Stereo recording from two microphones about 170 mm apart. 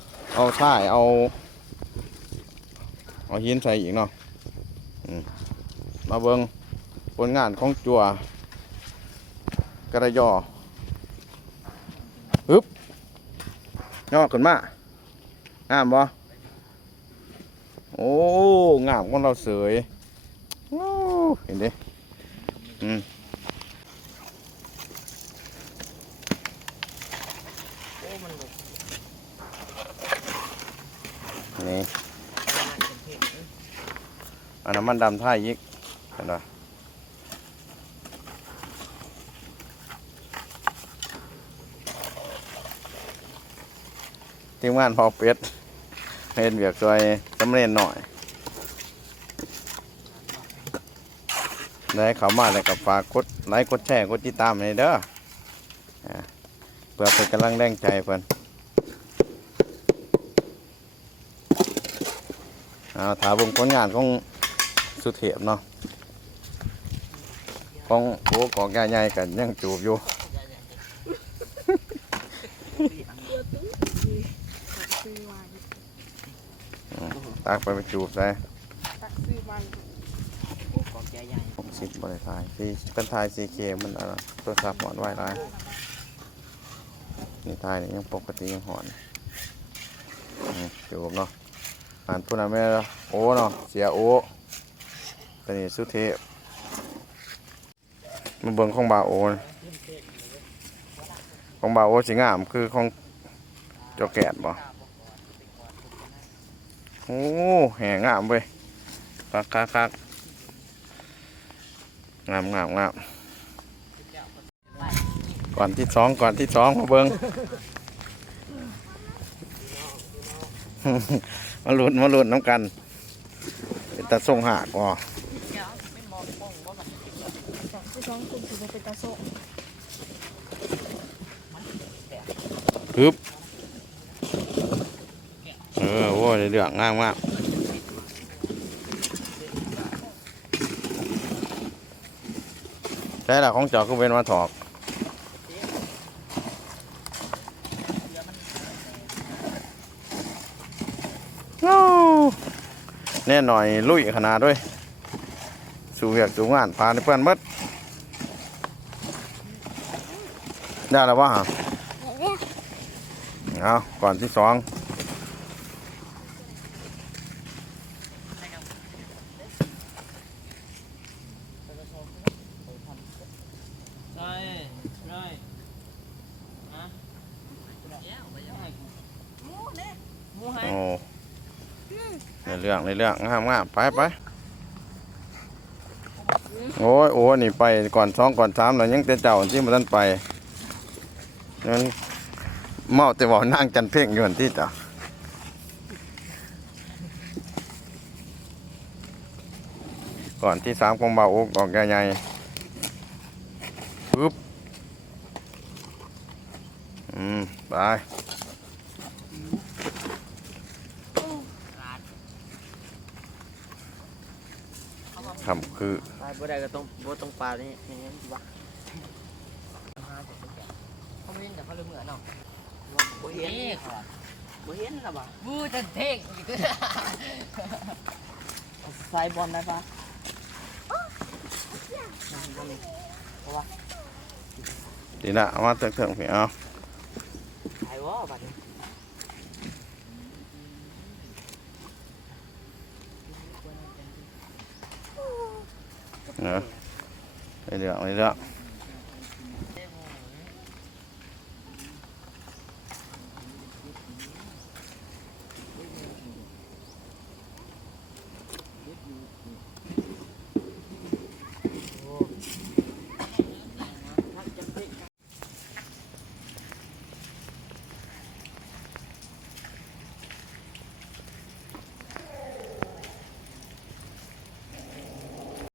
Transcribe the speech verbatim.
เอาท่ายเอาเอาหินใส่อีกเนาะมาเบิ่งผลงานของจั่วกระยอฮึบย่อขึ้นมางามบ่โอ้งามของเราเสยโอ้เห็นดิอืมนี่อันน้ำมันดำท่ายิกเห็นไหมทีมงานพอเป็ดเห็นเบียกช่วยสำเร็จหน่อยได้เข้ามาเลยกับฝากกดไลค์กดแชร์กดติดตามให้เด้อเพื่อเป็นกำลังแรงใจเพื่อนเอาถามวงผลงานของสุเทพเนาะของโอ้ของใหญ่ๆกันยังจูบอยู่ตักไปไปจูบได้หกสิบบริษัทที่เป็นไทยซีเคมันอะไรตัวซับหอนไว้ได้นี่ไทยนี่ยังปกติยังหอนจูบเนาะอ่านพูดอะไรไม่ได้โอ้เนาะเสียโอ้ตอนนี้สุเทพมันเบิ่งของบาโอของบาโอสีงามคือของเจ้าแก่บ่โอ้แห่งามเว้ยคักคักคักงามงามงามก่อนที่สองก่อนที่สองมาเบิ่งมาหลุดมาหลุดน้ำกันเป็นตาส่งหักอ๋อฮึบเออโว้ยเดือดง่ายมากใช่ละของเจ้าก็เป็นมาถอกแน่หน่อยลุยขนาดด้วยสู่เวียกสู่งานพาในเพื่อนมัดได้แล้ววะเอาก่อนที่สองโอ้ในเรื่องในเรื่องงามงามไปไปโอ้ยโอ้นี่ไปก่อนสองก่อนสามแล้วยังเตะเจ้าที่มันไปงั้นเมาแต่ว่านั่งจันเพ่งอยู่ที่จ้ะก่อนที่สามของเบาโอ๊กออกใหญ่ๆปึ๊บอืมไปทำคือไปบ่ได้ก็ต้องบ่ต้องปลานี่อย่างนี้ดีวะเขาไม่เห็นแต่เขาลืมเหมือนเนาะบ่เห็นบ่เห็นหรอบ่บูจะเท่งใส่บอลได้ปะดีละมาเถิงๆพี่เอาใส่วะบัดนี้เนาะไปเรื่องไปเรื่อง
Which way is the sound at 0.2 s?
10° left (ahead or behind).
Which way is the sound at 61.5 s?
30° right (ahead or behind).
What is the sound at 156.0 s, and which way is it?
Speech, 15° left (ahead or behind).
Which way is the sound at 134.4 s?
35° left (ahead or behind).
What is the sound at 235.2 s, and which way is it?
Speech, 10° left (ahead or behind).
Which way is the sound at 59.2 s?
40° right (ahead or behind).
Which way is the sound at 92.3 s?
20° left (ahead or behind).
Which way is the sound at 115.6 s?
Centre (ahead or behind).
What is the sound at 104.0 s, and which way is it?
Speech, 10° left (ahead or behind).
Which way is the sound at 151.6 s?
10° left (ahead or behind).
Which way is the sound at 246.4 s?
15° left (ahead or behind).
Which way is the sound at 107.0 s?
15° left (ahead or behind).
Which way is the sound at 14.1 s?
20° left (ahead or behind).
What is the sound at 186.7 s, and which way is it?
Speech, 20° left (ahead or behind).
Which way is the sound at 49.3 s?
45° right (ahead or behind).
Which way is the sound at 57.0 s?
20° left (ahead or behind).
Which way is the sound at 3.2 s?
25° left (ahead or behind).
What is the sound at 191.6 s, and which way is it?
Speech, 70° right (ahead or behind).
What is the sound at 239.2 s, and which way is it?
Horse, 65° right (ahead or behind).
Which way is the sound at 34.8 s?
10° left (ahead or behind).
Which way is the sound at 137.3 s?
35° left (ahead or behind).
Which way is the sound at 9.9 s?
20° left (ahead or behind).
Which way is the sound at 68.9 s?
15° left (ahead or behind).